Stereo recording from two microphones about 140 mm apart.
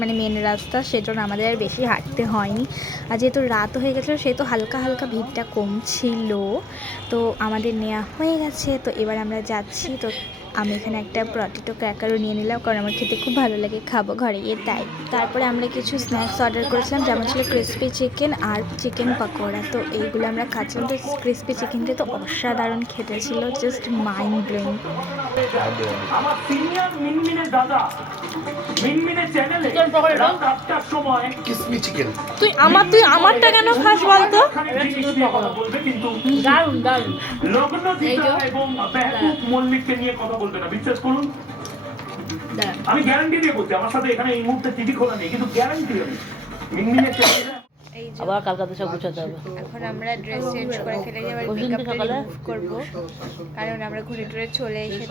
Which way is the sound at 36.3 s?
5° right (ahead or behind).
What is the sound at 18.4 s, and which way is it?
A woman's voice, 20° left (ahead or behind).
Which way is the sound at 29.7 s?
5° right (ahead or behind).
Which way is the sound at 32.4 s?
30° left (ahead or behind).